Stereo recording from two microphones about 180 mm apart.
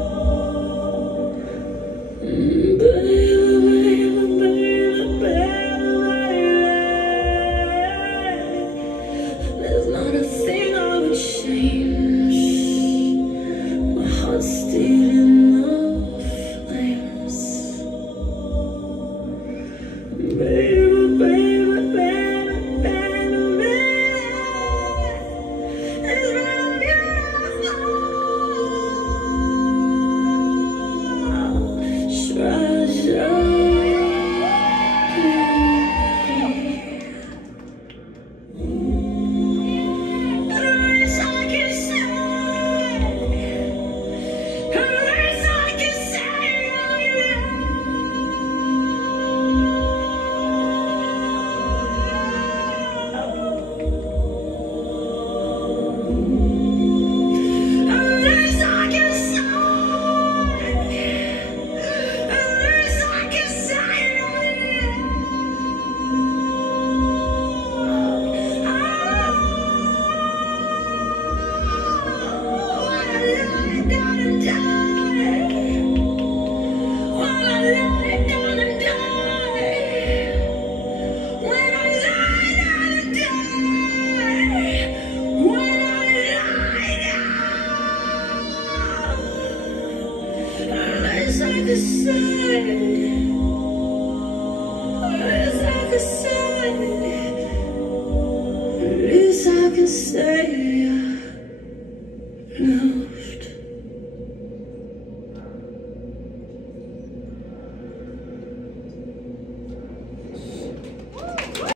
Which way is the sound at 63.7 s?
50° left (ahead or behind).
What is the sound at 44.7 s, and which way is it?
Music, 50° left (ahead or behind).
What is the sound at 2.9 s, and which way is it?
Music, 60° left (ahead or behind).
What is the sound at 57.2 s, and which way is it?
Music, 50° left (ahead or behind).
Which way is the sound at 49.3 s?
55° left (ahead or behind).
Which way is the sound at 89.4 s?
40° left (ahead or behind).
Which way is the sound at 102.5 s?
45° left (ahead or behind).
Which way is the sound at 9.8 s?
55° left (ahead or behind).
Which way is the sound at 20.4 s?
50° left (ahead or behind).